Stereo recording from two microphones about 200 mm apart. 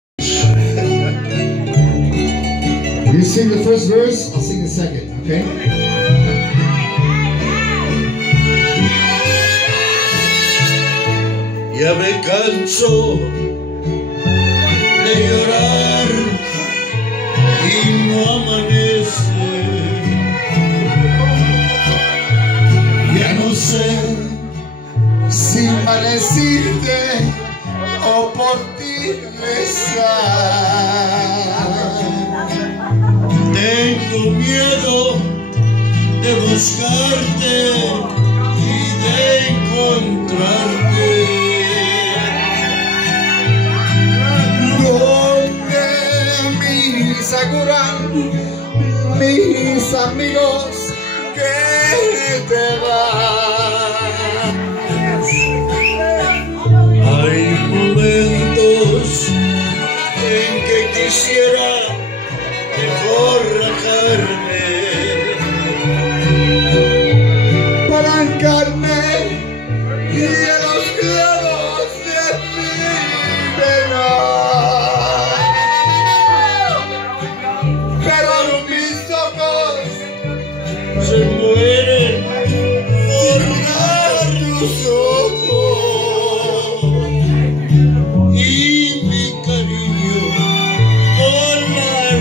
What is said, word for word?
You sing the first verse, I'll sing the second, okay? Ya me canso de llorar y no amanece. Ya no sé si maldecirte o por ti rezar. Tengo miedo de buscarte y de encontrarte. Donde mis acuran mis amigos que te van. Hay momentos en que quisiera mejor rajarme, palancarme y a los clavos de mi pena, pero mis ojos se mueren por dar tus ojos y mi cariño.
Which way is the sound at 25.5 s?
45° left (ahead or behind).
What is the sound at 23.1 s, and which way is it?
Music, 45° left (ahead or behind).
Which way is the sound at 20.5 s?
50° left (ahead or behind).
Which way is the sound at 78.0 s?
30° left (ahead or behind).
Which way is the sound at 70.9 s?
25° left (ahead or behind).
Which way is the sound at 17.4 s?
45° left (ahead or behind).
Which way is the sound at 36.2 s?
40° left (ahead or behind).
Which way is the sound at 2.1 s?
60° left (ahead or behind).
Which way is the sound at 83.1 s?
45° left (ahead or behind).